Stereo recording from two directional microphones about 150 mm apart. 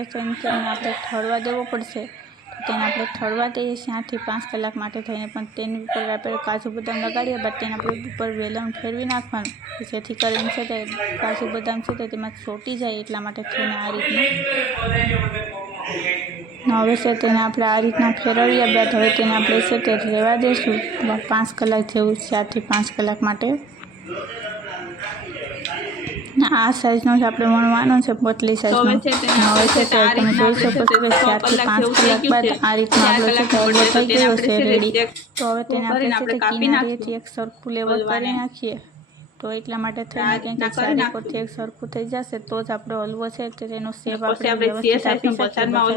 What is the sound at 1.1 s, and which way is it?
Speech, 25° right (ahead or behind).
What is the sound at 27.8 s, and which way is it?
A woman's voice, 25° right (ahead or behind).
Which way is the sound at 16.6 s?
25° right (ahead or behind).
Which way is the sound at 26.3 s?
25° right (ahead or behind).